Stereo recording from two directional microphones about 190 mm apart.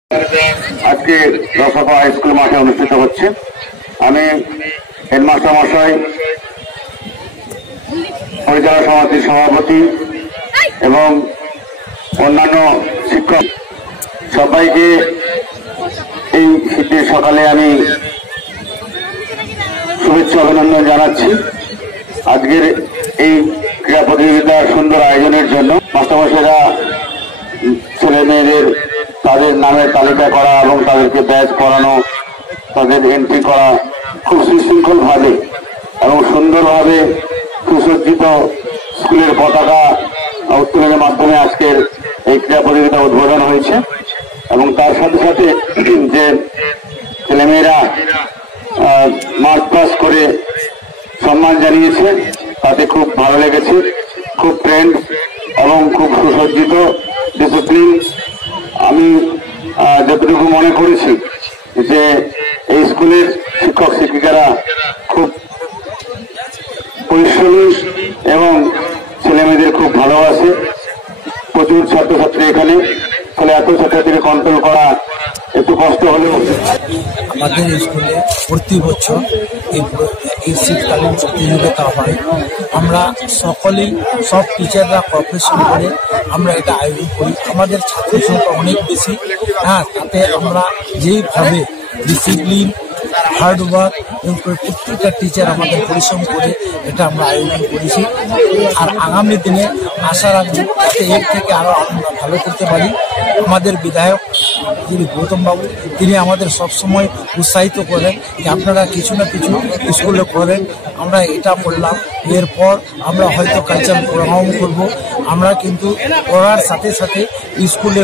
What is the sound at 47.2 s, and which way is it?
A man's voice, 35° right (ahead or behind).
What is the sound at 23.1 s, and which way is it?
A man's voice, 50° right (ahead or behind).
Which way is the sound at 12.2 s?
50° right (ahead or behind).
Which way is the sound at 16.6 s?
30° right (ahead or behind).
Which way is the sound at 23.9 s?
40° right (ahead or behind).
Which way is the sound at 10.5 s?
55° right (ahead or behind).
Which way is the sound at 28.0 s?
35° right (ahead or behind).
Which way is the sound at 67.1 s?
35° right (ahead or behind).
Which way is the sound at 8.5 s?
50° right (ahead or behind).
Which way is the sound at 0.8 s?
55° right (ahead or behind).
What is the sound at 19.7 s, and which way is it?
A man's voice, 30° right (ahead or behind).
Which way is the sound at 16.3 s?
35° right (ahead or behind).